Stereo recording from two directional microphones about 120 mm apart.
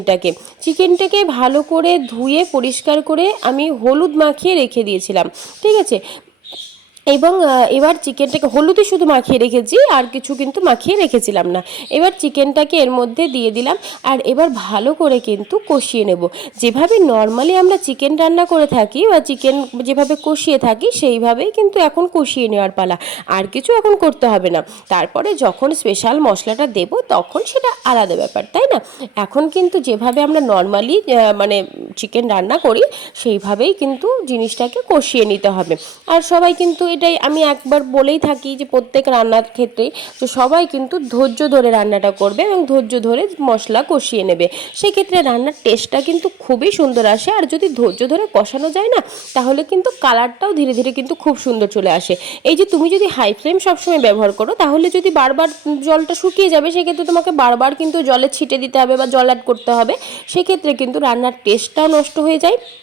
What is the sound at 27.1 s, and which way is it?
Speech, 35° right (ahead or behind).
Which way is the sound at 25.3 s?
40° right (ahead or behind).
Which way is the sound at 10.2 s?
40° right (ahead or behind).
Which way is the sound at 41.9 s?
55° right (ahead or behind).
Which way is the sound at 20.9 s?
45° right (ahead or behind).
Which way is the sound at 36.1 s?
40° right (ahead or behind).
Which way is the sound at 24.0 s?
50° right (ahead or behind).